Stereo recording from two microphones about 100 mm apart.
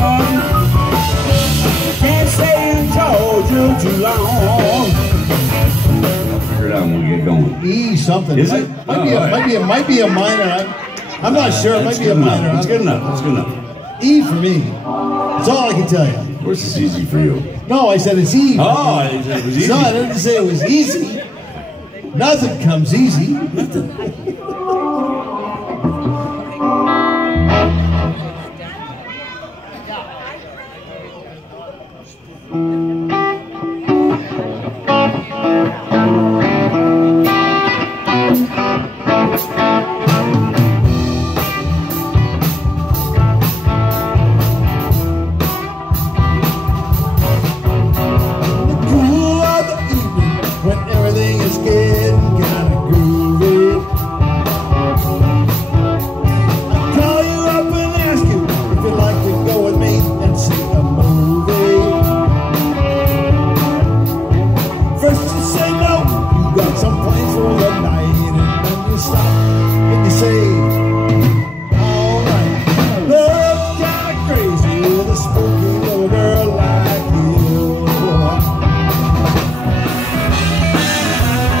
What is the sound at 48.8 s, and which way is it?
Music, 20° right (ahead or behind).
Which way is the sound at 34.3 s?
15° right (ahead or behind).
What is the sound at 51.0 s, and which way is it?
Music, 15° right (ahead or behind).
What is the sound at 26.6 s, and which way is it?
Music, 15° right (ahead or behind).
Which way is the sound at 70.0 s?
20° right (ahead or behind).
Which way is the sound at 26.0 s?
20° left (ahead or behind).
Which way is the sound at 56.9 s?
15° right (ahead or behind).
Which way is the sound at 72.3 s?
10° right (ahead or behind).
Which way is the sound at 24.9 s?
10° left (ahead or behind).